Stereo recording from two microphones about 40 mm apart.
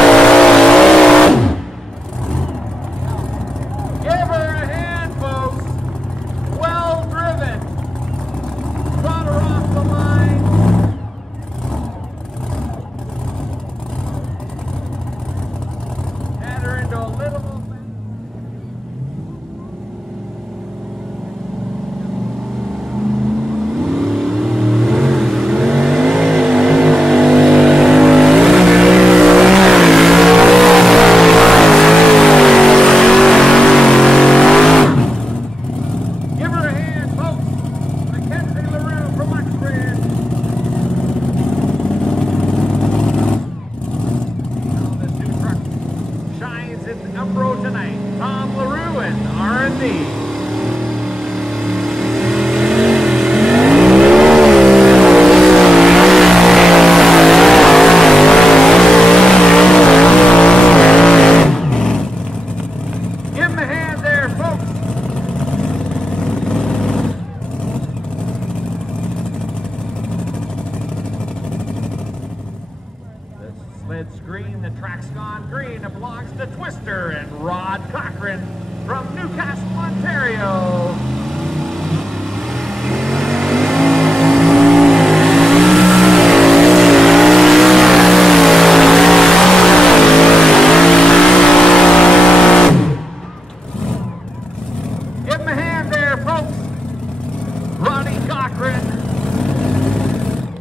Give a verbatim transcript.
Green, the track's gone green. It belongs to Twister and Rod Cochran from Newcastle, Ontario. Give him a hand there, folks. Roddy Cochran.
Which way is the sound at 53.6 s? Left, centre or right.
Centre.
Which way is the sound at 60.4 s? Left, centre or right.
Left.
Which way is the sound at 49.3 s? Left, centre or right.
Centre.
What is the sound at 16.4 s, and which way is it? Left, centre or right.
Vehicle, centre.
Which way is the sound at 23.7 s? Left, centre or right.
Centre.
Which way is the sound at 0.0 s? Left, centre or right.
Centre.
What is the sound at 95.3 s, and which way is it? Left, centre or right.
Vehicle, centre.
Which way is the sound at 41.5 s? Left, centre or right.
Centre.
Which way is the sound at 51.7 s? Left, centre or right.
Centre.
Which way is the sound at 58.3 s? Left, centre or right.
Centre.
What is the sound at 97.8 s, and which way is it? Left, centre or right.
Vehicle, centre.